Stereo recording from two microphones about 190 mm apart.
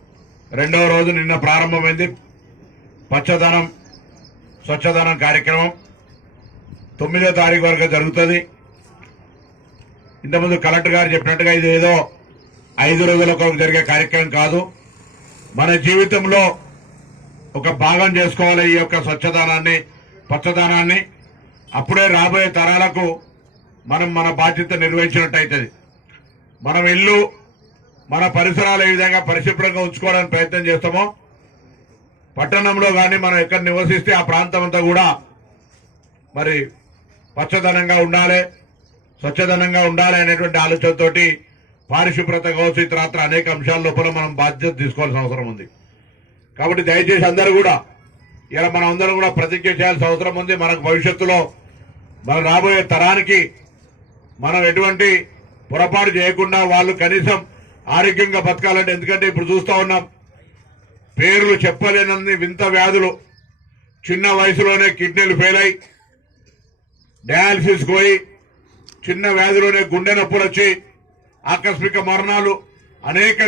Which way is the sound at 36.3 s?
55° left (ahead or behind).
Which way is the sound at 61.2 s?
55° left (ahead or behind).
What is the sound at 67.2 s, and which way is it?
A man's voice, 60° left (ahead or behind).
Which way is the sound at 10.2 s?
55° left (ahead or behind).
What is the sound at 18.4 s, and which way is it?
A man's voice, 60° left (ahead or behind).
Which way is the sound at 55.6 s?
55° left (ahead or behind).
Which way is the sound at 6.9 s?
60° left (ahead or behind).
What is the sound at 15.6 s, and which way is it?
A man's voice, 55° left (ahead or behind).